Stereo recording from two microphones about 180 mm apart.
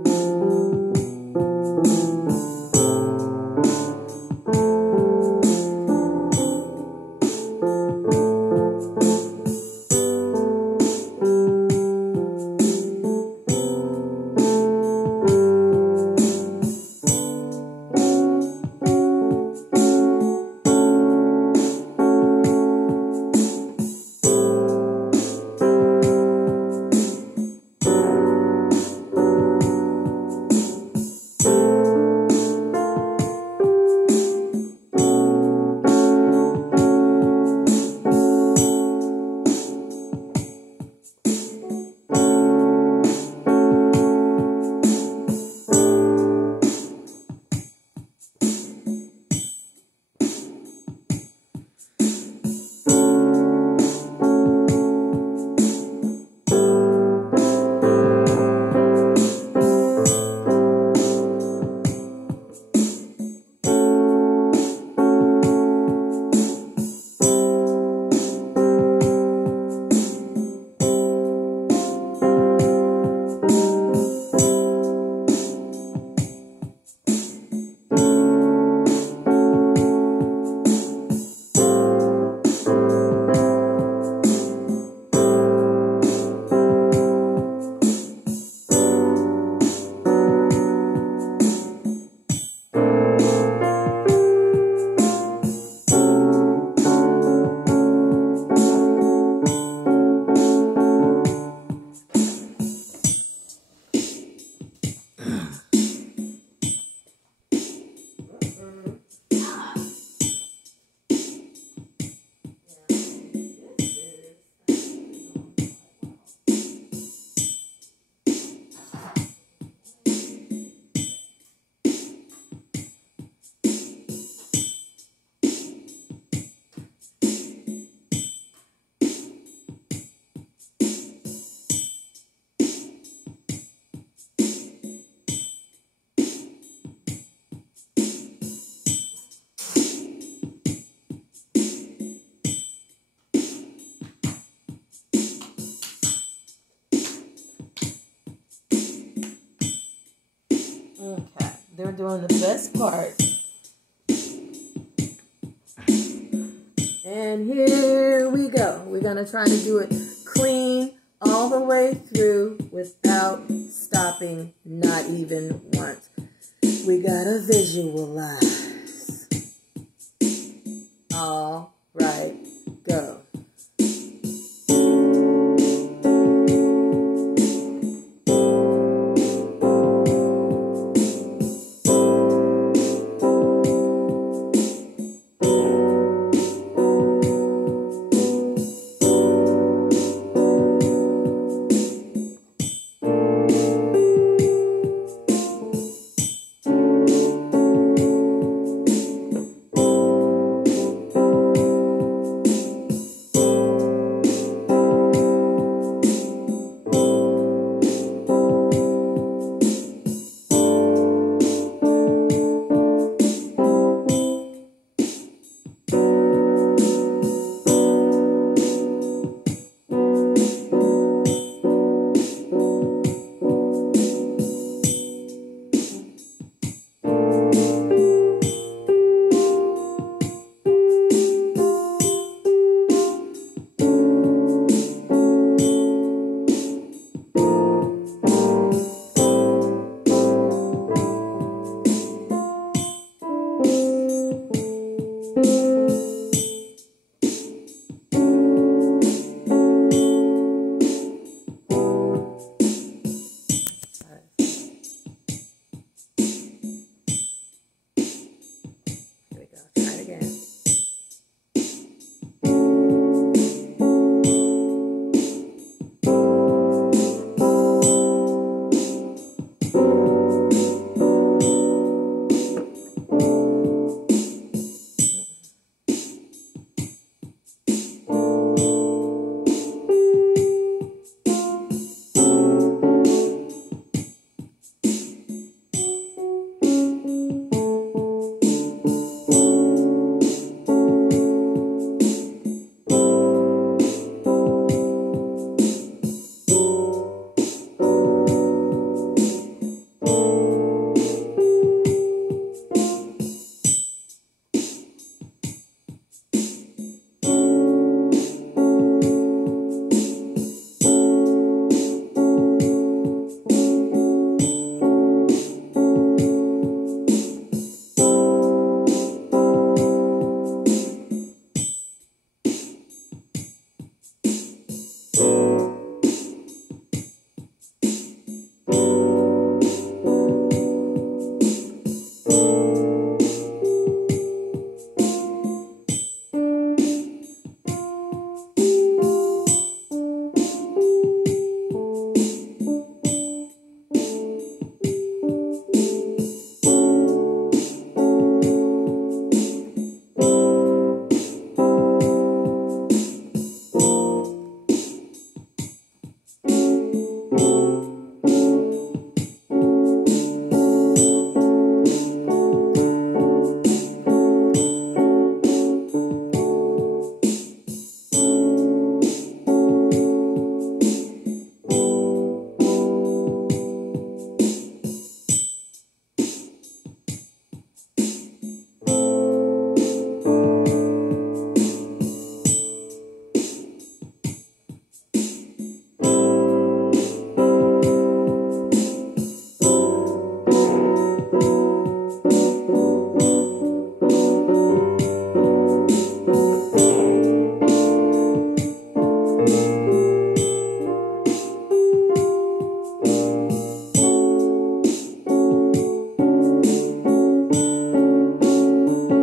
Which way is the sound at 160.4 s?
20° left (ahead or behind).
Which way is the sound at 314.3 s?
45° left (ahead or behind).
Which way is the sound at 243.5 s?
50° left (ahead or behind).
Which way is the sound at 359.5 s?
40° left (ahead or behind).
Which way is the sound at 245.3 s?
50° left (ahead or behind).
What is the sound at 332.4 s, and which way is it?
Keyboard, 45° left (ahead or behind).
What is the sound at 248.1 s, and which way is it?
Music, 45° left (ahead or behind).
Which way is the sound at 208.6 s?
45° left (ahead or behind).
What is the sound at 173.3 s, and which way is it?
Music, 50° left (ahead or behind).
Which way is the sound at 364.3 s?
45° left (ahead or behind).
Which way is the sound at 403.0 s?
40° left (ahead or behind).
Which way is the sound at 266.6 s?
40° left (ahead or behind).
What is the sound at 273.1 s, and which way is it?
Music, 45° left (ahead or behind).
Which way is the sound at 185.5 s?
45° left (ahead or behind).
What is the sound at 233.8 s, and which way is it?
Keyboard, 45° left (ahead or behind).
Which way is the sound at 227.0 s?
50° left (ahead or behind).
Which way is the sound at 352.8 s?
45° left (ahead or behind).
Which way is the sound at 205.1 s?
45° left (ahead or behind).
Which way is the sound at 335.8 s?
45° left (ahead or behind).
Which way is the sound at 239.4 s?
45° left (ahead or behind).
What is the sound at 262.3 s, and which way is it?
Music, 40° left (ahead or behind).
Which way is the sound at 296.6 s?
40° left (ahead or behind).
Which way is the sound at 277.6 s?
45° left (ahead or behind).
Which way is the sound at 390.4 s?
45° left (ahead or behind).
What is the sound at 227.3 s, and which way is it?
Music, 50° left (ahead or behind).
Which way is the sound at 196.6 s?
50° left (ahead or behind).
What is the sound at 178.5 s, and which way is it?
Music, 45° left (ahead or behind).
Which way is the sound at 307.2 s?
40° left (ahead or behind).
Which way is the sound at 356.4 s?
45° left (ahead or behind).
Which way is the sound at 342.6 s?
45° left (ahead or behind).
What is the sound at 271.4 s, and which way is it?
Music, 35° left (ahead or behind).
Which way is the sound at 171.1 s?
20° left (ahead or behind).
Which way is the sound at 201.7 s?
45° left (ahead or behind).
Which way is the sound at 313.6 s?
40° left (ahead or behind).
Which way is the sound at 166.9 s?
20° left (ahead or behind).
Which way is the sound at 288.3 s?
45° left (ahead or behind).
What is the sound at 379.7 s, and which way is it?
Music, 45° left (ahead or behind).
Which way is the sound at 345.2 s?
45° left (ahead or behind).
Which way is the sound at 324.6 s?
40° left (ahead or behind).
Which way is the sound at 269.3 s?
45° left (ahead or behind).